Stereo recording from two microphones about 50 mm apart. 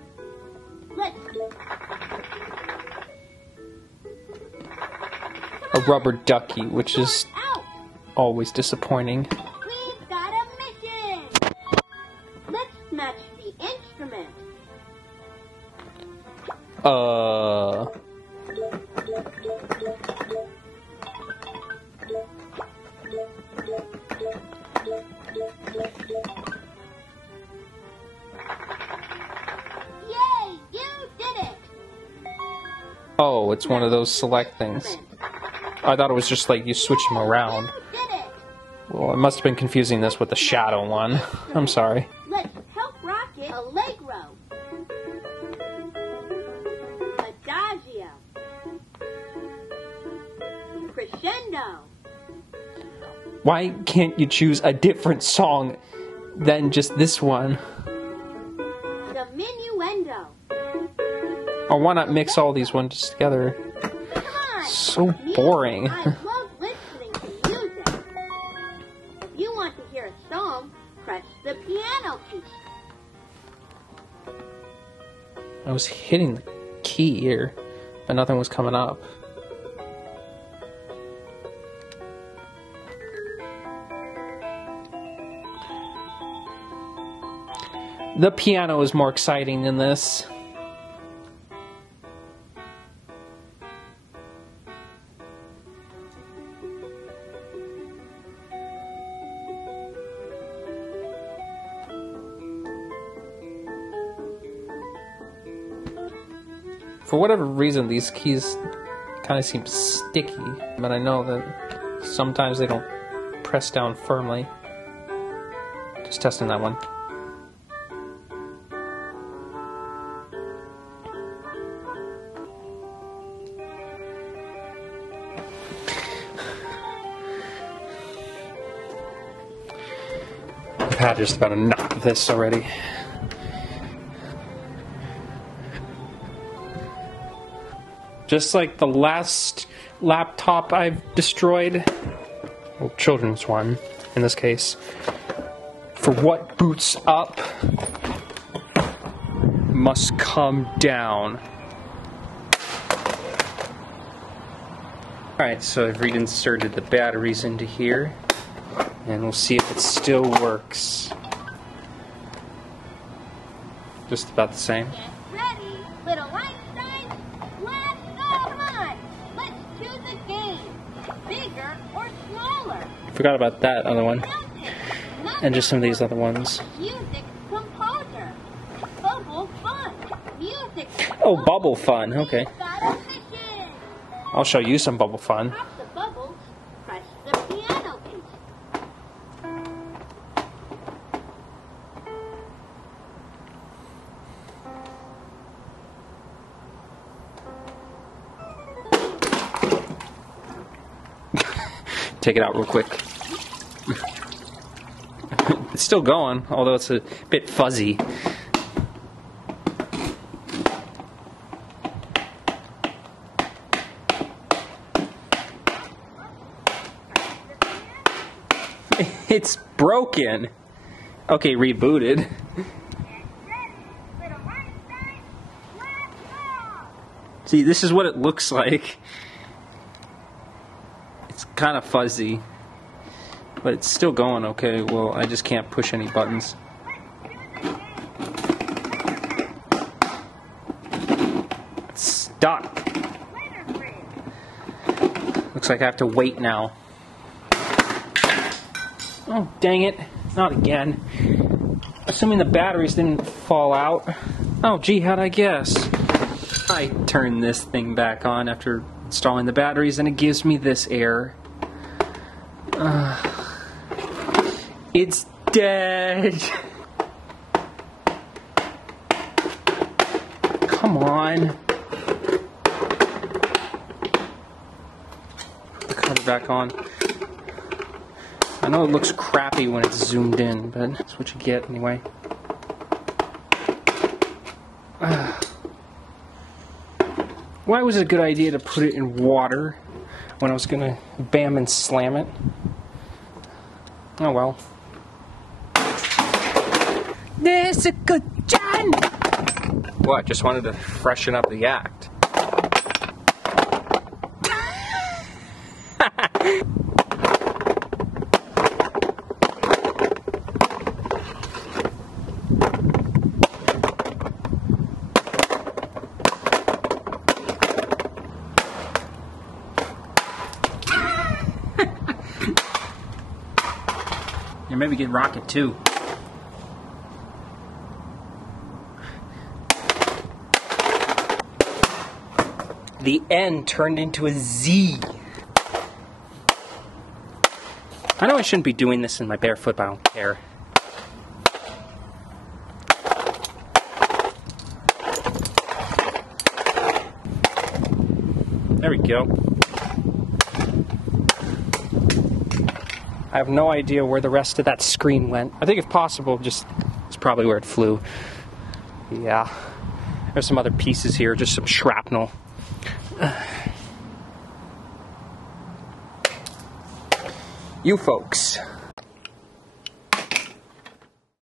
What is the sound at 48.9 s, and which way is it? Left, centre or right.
Music, right.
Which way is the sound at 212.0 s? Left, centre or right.
Centre.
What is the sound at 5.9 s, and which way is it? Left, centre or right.
Speech, centre.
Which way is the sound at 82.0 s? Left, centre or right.
Centre.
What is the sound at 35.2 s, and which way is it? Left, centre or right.
Dog, right.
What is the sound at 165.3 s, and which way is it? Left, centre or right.
Music, centre.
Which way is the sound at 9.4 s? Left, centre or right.
Right.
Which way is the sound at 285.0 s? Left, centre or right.
Right.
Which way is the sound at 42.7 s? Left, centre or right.
Right.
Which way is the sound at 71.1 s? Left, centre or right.
Right.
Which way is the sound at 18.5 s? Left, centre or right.
Right.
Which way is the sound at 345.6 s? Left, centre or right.
Centre.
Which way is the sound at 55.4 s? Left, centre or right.
Centre.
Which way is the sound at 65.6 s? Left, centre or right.
Centre.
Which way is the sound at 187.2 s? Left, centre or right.
Centre.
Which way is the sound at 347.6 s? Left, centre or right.
Right.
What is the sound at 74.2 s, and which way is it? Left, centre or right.
Music, right.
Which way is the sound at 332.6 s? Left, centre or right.
Centre.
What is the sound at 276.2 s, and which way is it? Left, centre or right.
Speech, right.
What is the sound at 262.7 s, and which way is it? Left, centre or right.
Wail, right.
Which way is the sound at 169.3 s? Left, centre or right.
Centre.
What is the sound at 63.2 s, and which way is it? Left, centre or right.
Speech, centre.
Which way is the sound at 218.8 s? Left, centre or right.
Right.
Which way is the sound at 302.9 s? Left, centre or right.
Centre.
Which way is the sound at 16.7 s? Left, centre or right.
Centre.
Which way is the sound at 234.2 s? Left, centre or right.
Centre.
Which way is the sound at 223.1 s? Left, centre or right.
Centre.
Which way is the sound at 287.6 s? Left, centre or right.
Right.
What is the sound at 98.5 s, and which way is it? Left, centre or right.
Music, right.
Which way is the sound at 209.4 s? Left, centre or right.
Centre.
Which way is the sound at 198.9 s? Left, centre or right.
Centre.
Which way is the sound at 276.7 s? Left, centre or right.
Centre.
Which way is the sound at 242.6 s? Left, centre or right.
Centre.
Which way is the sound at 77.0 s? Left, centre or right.
Right.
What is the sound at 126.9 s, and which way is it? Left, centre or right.
Music, centre.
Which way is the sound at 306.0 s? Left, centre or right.
Centre.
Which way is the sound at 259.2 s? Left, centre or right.
Centre.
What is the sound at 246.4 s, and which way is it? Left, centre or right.
Speech, centre.